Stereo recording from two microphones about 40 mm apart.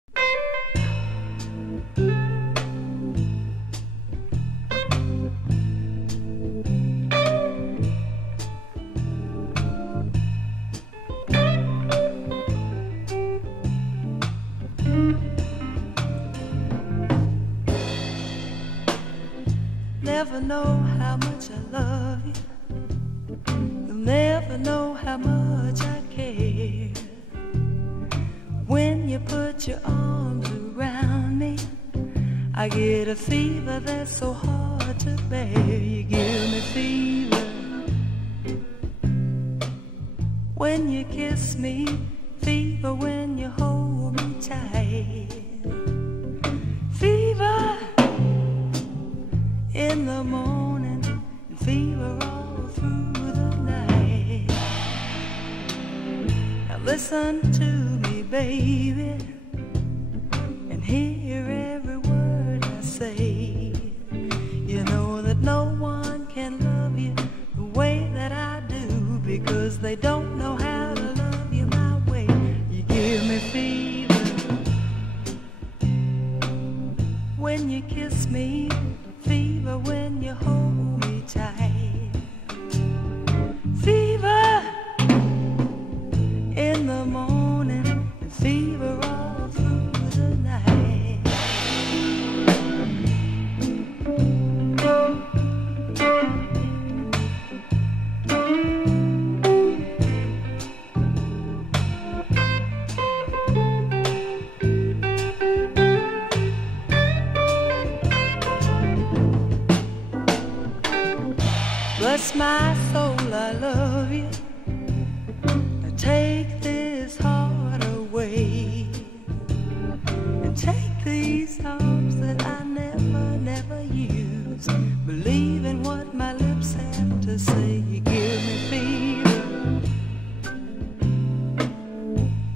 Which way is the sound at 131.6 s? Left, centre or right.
Centre.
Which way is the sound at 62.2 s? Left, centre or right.
Left.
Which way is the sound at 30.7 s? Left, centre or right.
Left.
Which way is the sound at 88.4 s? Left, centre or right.
Left.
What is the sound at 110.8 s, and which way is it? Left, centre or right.
Music, left.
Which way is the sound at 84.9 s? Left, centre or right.
Left.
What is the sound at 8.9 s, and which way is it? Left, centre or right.
Music, left.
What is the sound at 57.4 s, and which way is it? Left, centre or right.
Music, left.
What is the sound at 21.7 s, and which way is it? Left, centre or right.
Music, left.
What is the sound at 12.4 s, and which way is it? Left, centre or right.
Music, left.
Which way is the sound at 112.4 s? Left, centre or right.
Left.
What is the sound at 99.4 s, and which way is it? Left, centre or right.
Music, left.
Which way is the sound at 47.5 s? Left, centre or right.
Left.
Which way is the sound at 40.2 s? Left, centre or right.
Left.